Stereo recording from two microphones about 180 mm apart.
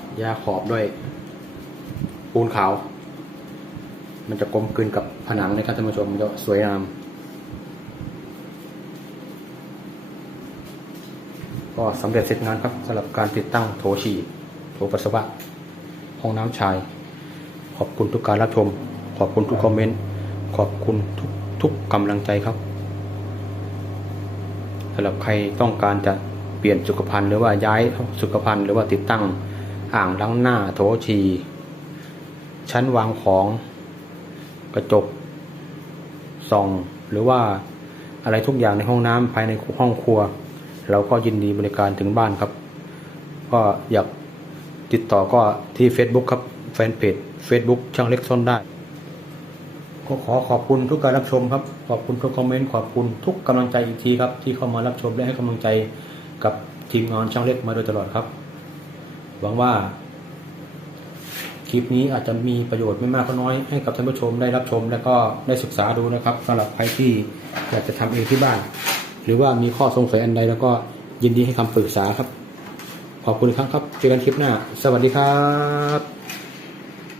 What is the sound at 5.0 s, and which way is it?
Speech, 15° right (ahead or behind).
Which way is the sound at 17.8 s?
15° right (ahead or behind).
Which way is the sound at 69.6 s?
30° right (ahead or behind).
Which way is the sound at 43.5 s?
5° right (ahead or behind).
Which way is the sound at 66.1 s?
45° right (ahead or behind).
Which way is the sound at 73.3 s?
35° right (ahead or behind).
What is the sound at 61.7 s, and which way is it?
Speech, 30° right (ahead or behind).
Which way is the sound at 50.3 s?
20° right (ahead or behind).